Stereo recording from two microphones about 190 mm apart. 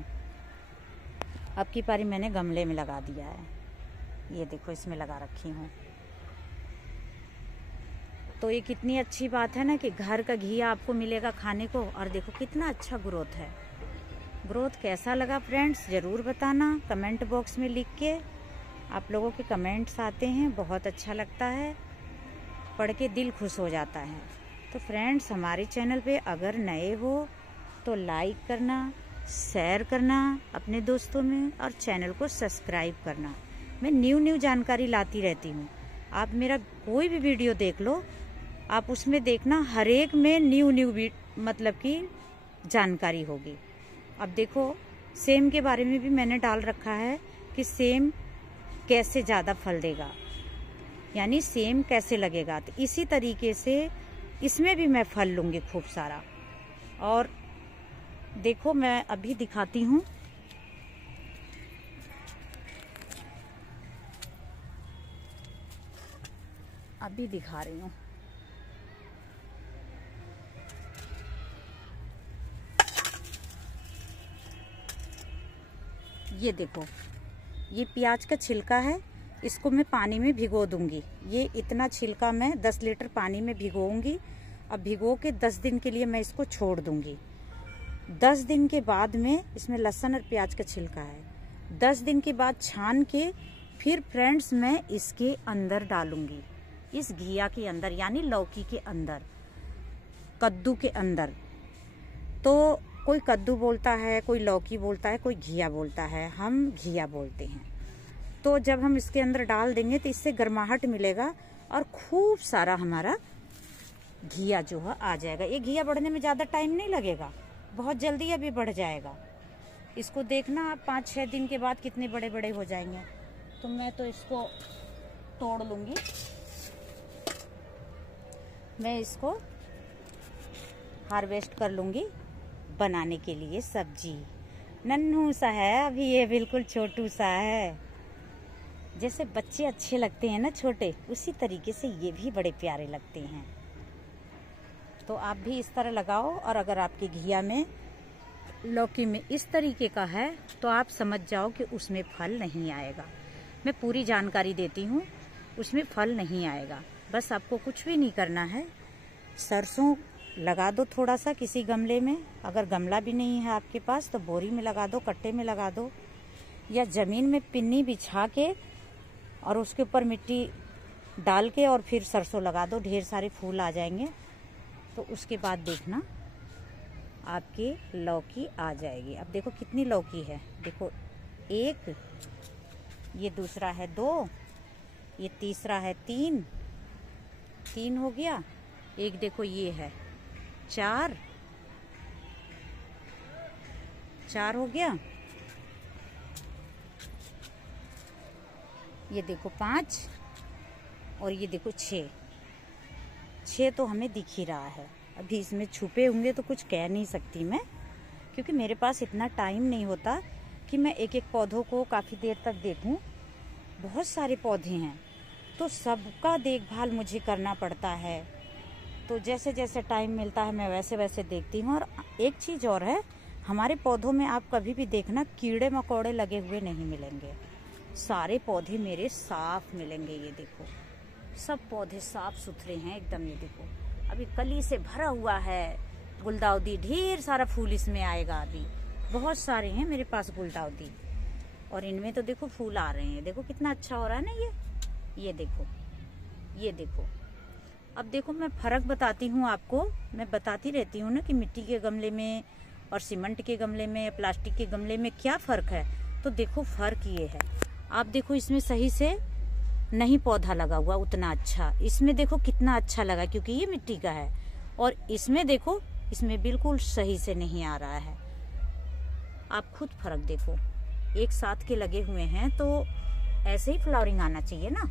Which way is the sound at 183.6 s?
Centre (ahead or behind).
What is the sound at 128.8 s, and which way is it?
Speech, 10° left (ahead or behind).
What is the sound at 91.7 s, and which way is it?
Speech, 10° left (ahead or behind).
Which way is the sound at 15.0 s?
5° right (ahead or behind).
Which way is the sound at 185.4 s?
Centre (ahead or behind).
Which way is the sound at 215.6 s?
Centre (ahead or behind).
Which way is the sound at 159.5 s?
15° right (ahead or behind).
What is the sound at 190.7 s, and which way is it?
A woman's voice, 5° right (ahead or behind).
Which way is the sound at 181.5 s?
10° left (ahead or behind).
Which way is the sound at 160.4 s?
10° right (ahead or behind).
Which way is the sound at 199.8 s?
20° right (ahead or behind).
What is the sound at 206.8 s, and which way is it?
Speech, 10° right (ahead or behind).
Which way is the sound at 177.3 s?
10° left (ahead or behind).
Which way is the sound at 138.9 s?
5° right (ahead or behind).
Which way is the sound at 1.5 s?
Centre (ahead or behind).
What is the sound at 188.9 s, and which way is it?
Speech, 55° right (ahead or behind).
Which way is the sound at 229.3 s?
Centre (ahead or behind).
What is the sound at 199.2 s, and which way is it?
A woman's voice, 5° right (ahead or behind).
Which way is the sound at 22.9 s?
Centre (ahead or behind).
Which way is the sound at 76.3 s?
20° left (ahead or behind).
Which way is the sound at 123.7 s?
30° left (ahead or behind).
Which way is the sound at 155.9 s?
5° right (ahead or behind).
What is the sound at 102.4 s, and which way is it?
Speech, 10° left (ahead or behind).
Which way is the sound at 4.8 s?
Centre (ahead or behind).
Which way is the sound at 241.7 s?
5° right (ahead or behind).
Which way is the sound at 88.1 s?
15° left (ahead or behind).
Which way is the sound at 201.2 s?
5° right (ahead or behind).